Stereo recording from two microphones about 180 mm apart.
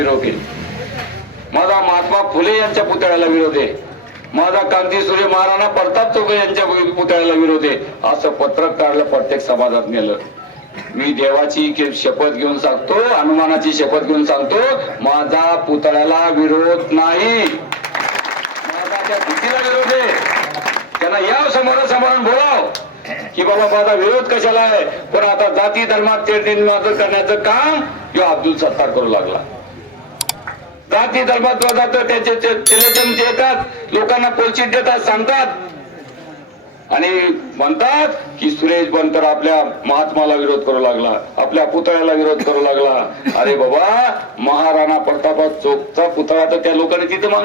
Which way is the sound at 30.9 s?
55° left (ahead or behind).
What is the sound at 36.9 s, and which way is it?
A man's voice, 50° left (ahead or behind).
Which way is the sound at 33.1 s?
50° left (ahead or behind).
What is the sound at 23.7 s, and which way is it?
A man's voice, 50° left (ahead or behind).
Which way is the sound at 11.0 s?
50° left (ahead or behind).